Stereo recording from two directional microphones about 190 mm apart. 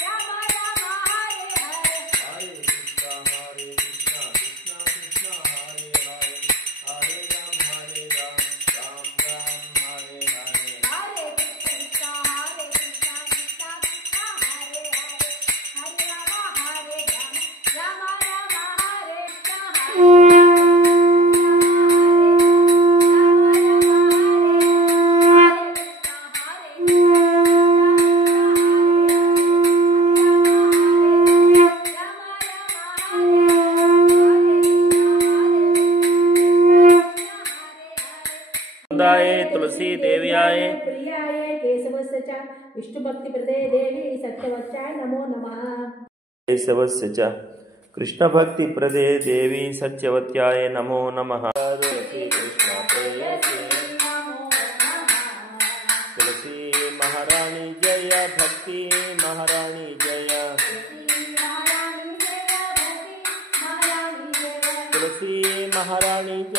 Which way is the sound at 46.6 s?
20° right (ahead or behind).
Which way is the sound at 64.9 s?
30° right (ahead or behind).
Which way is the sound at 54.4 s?
15° left (ahead or behind).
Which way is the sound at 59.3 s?
35° right (ahead or behind).